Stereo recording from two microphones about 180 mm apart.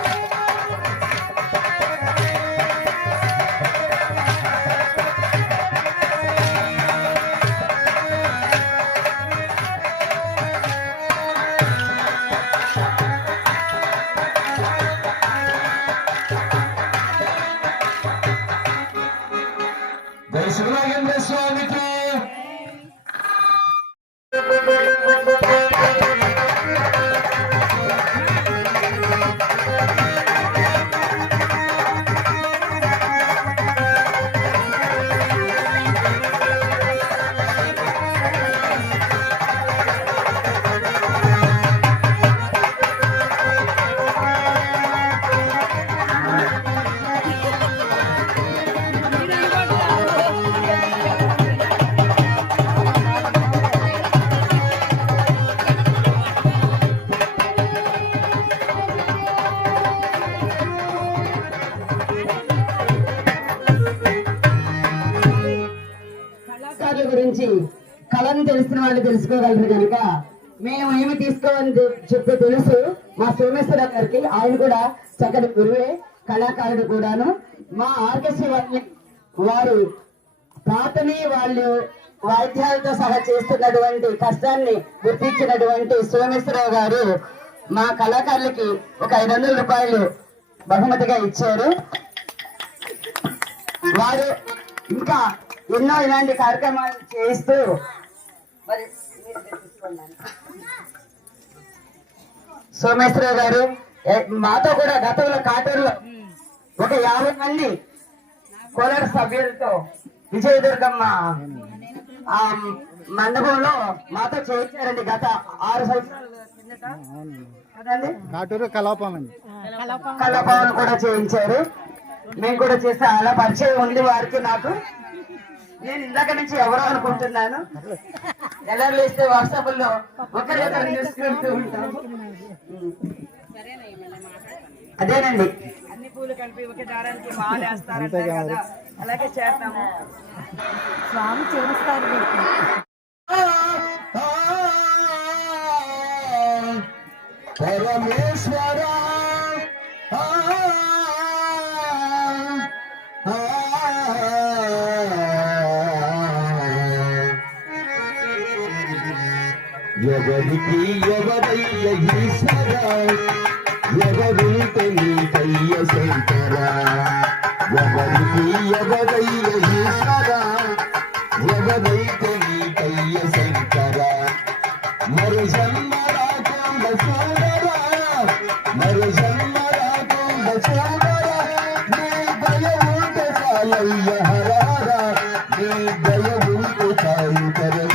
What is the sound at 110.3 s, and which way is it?
A man's voice, 15° right (ahead or behind).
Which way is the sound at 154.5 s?
15° right (ahead or behind).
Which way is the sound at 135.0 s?
40° right (ahead or behind).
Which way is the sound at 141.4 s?
75° right (ahead or behind).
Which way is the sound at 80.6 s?
45° right (ahead or behind).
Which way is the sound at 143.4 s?
30° right (ahead or behind).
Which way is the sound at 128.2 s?
30° right (ahead or behind).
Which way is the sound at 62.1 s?
65° right (ahead or behind).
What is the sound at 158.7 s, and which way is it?
Music, 90° right.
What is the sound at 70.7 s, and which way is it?
A man's voice, 55° right (ahead or behind).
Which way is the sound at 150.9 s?
25° right (ahead or behind).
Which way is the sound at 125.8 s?
15° right (ahead or behind).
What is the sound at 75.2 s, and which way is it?
A man's voice, 55° right (ahead or behind).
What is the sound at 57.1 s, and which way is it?
Tabla, 55° right (ahead or behind).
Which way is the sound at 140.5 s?
75° right (ahead or behind).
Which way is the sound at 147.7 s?
35° right (ahead or behind).